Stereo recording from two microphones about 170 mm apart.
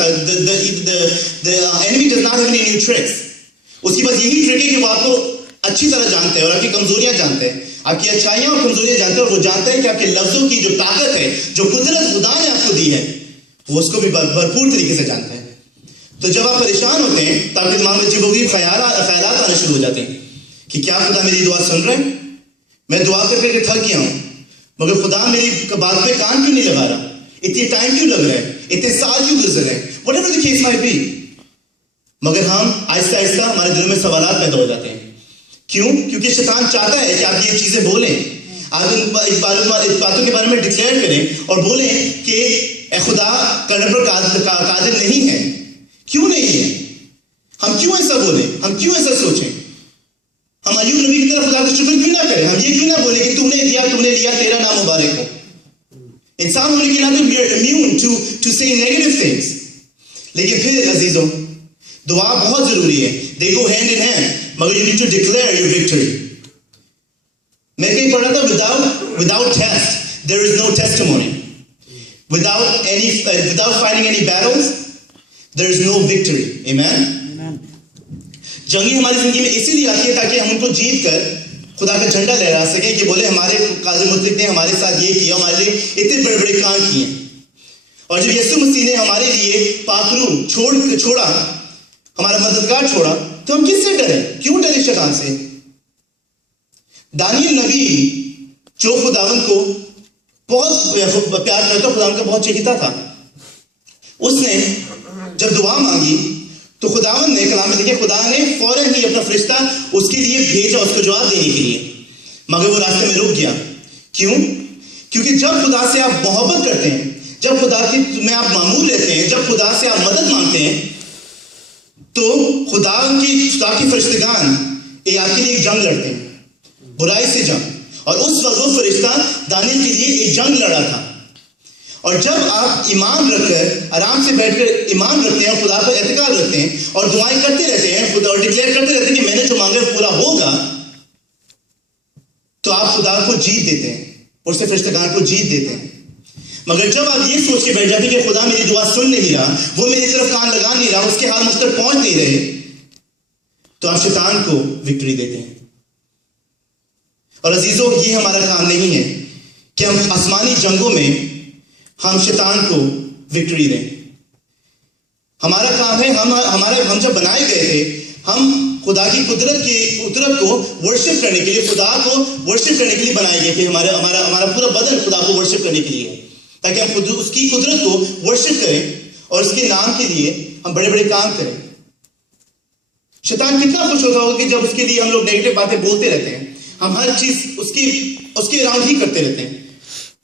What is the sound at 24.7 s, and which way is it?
A man's voice, 45° right (ahead or behind).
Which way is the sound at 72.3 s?
45° right (ahead or behind).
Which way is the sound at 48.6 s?
45° right (ahead or behind).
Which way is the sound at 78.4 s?
45° right (ahead or behind).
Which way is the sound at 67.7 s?
45° right (ahead or behind).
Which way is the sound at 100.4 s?
45° right (ahead or behind).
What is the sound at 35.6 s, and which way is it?
A man's voice, 45° right (ahead or behind).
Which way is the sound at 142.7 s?
45° right (ahead or behind).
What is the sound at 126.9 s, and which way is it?
A man's voice, 45° right (ahead or behind).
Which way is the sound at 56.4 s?
45° right (ahead or behind).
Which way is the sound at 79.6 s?
40° right (ahead or behind).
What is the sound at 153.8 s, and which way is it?
A man's voice, 45° right (ahead or behind).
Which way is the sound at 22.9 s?
45° right (ahead or behind).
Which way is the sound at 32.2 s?
45° right (ahead or behind).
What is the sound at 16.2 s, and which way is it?
A man's voice, 40° right (ahead or behind).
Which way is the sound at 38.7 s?
45° right (ahead or behind).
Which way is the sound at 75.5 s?
45° right (ahead or behind).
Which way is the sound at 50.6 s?
45° right (ahead or behind).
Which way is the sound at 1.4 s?
45° right (ahead or behind).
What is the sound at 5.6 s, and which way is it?
A man's voice, 40° right (ahead or behind).